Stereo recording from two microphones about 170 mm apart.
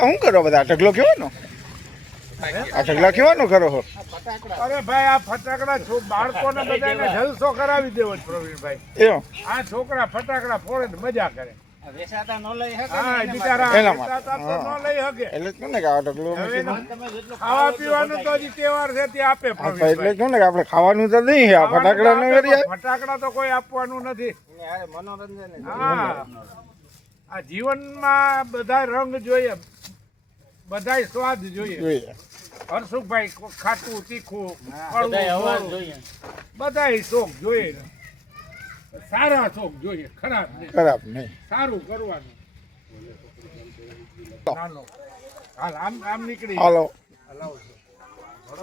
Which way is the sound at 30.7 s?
Centre (ahead or behind).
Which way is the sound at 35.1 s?
25° right (ahead or behind).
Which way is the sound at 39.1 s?
55° left (ahead or behind).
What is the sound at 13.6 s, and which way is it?
Speech, centre (ahead or behind).